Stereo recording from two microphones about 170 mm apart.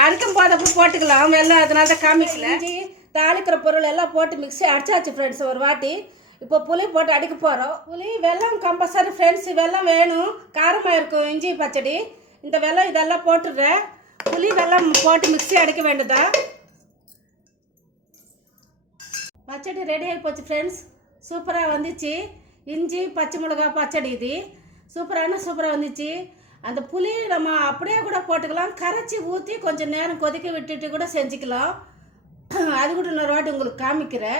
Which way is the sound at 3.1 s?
35° right (ahead or behind).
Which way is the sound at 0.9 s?
60° right (ahead or behind).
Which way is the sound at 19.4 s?
35° right (ahead or behind).